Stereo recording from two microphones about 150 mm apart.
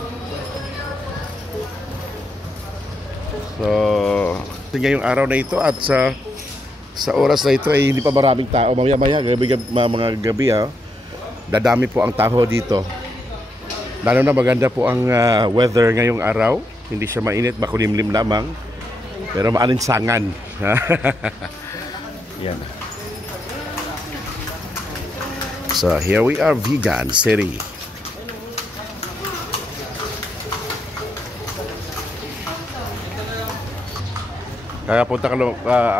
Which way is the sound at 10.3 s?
20° right (ahead or behind).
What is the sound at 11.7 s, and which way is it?
A man's voice, 15° right (ahead or behind).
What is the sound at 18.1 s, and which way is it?
A man's voice, 25° right (ahead or behind).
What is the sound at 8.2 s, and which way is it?
Speech, 40° right (ahead or behind).